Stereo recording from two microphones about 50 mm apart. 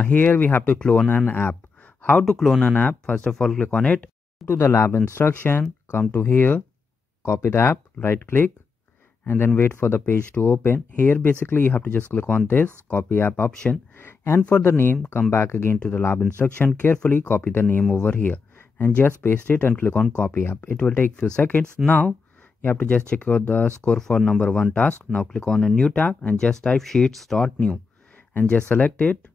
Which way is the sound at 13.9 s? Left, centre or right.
Left.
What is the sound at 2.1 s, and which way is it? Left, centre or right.
Speech, centre.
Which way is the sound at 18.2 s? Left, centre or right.
Left.